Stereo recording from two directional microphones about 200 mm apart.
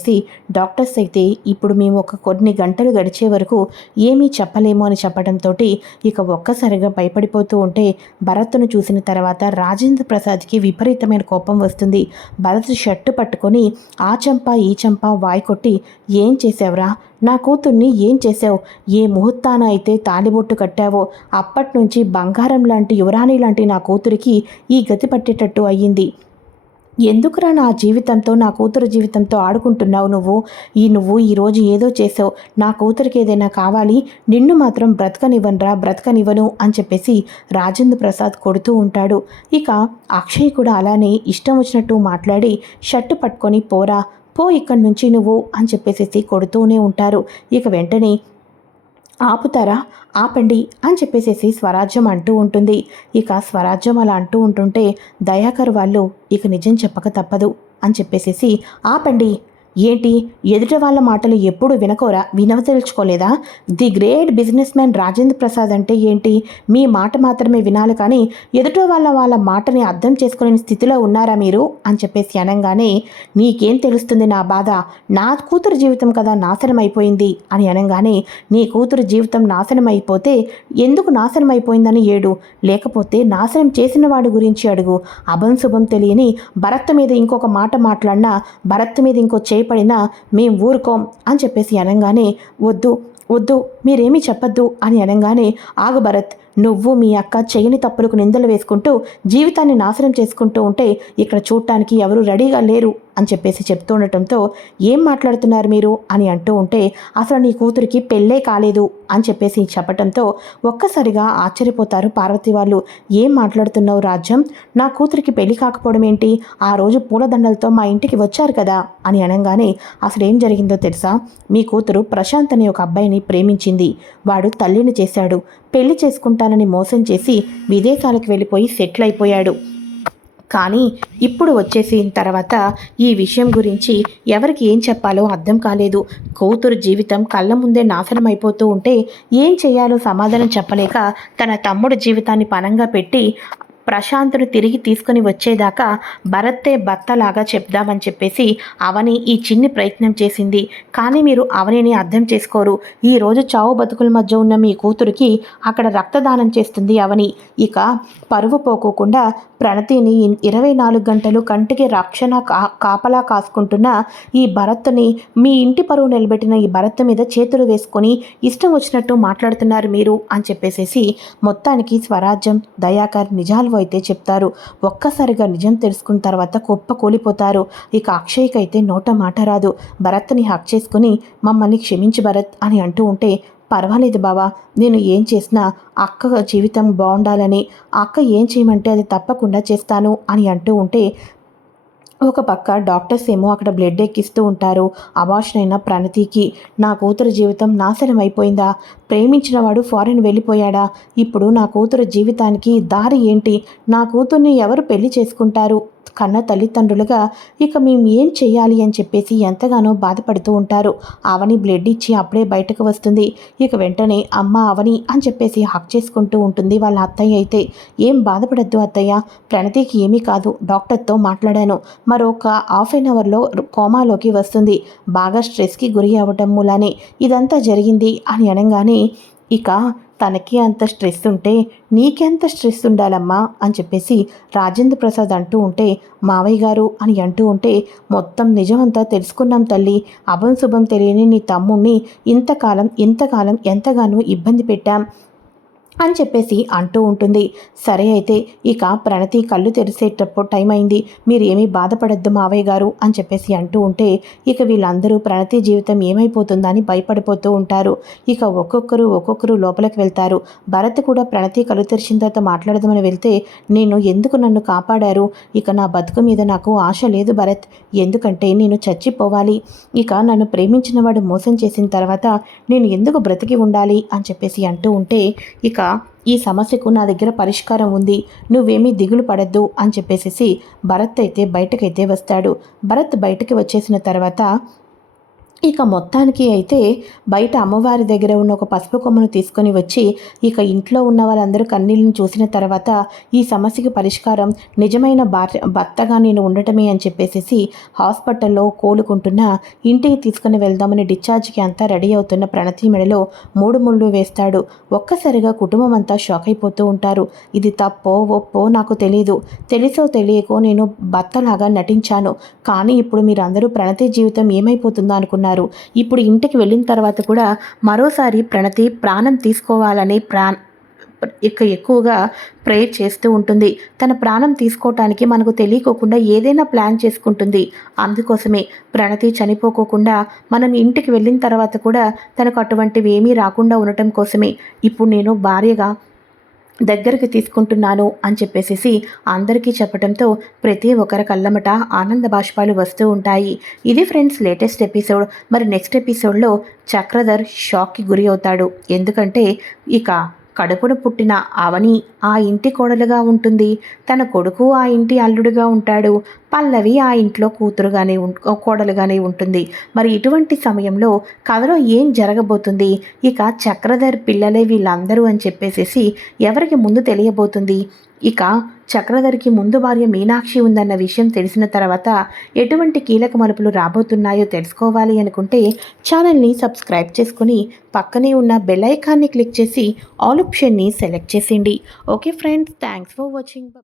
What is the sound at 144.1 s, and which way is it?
Speech, centre (ahead or behind).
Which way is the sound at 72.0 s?
25° left (ahead or behind).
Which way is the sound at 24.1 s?
25° left (ahead or behind).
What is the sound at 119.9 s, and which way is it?
A woman's voice, 25° left (ahead or behind).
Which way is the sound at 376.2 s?
Centre (ahead or behind).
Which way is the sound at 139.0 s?
20° left (ahead or behind).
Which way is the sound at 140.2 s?
Centre (ahead or behind).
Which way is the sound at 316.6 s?
15° right (ahead or behind).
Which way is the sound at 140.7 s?
5° left (ahead or behind).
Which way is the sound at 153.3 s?
5° right (ahead or behind).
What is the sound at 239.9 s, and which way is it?
A woman's voice, 20° left (ahead or behind).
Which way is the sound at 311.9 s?
25° left (ahead or behind).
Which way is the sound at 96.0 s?
25° left (ahead or behind).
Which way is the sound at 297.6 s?
25° left (ahead or behind).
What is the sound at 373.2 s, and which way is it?
A woman's voice, 15° right (ahead or behind).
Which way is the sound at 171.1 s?
20° left (ahead or behind).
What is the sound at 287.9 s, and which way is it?
Speech, 25° left (ahead or behind).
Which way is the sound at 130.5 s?
10° left (ahead or behind).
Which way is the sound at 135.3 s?
10° left (ahead or behind).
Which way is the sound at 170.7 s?
5° left (ahead or behind).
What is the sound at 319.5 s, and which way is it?
A woman's voice, 15° right (ahead or behind).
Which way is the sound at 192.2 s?
20° left (ahead or behind).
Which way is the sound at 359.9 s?
15° right (ahead or behind).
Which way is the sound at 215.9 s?
20° left (ahead or behind).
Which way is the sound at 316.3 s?
Centre (ahead or behind).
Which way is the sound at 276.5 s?
30° left (ahead or behind).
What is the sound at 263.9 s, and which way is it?
Speech, 20° left (ahead or behind).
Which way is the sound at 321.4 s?
15° right (ahead or behind).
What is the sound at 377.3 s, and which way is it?
Speech, 5° left (ahead or behind).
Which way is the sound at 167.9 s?
10° left (ahead or behind).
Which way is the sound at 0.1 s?
20° left (ahead or behind).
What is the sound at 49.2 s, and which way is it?
A woman's voice, 25° left (ahead or behind).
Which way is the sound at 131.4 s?
Centre (ahead or behind).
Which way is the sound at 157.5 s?
15° left (ahead or behind).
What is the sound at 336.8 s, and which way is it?
Speech, 15° right (ahead or behind).